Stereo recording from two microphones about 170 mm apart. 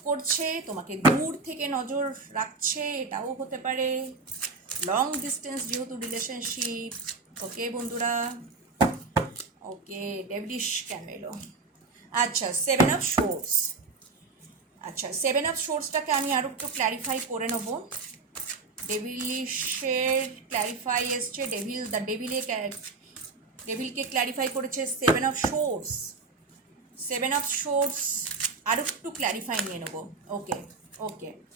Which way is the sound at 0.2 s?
55° right (ahead or behind).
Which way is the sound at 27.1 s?
50° right (ahead or behind).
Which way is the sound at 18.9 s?
50° right (ahead or behind).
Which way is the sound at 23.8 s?
50° right (ahead or behind).